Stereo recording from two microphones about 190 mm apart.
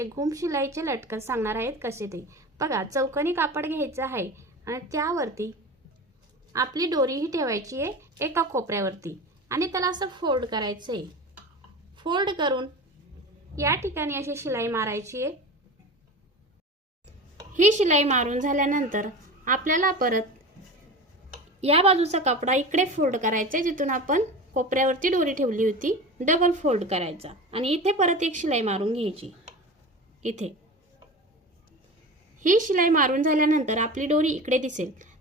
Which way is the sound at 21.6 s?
30° right (ahead or behind).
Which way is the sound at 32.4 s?
45° right (ahead or behind).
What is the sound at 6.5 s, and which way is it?
A woman's voice, 20° right (ahead or behind).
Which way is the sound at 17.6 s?
40° right (ahead or behind).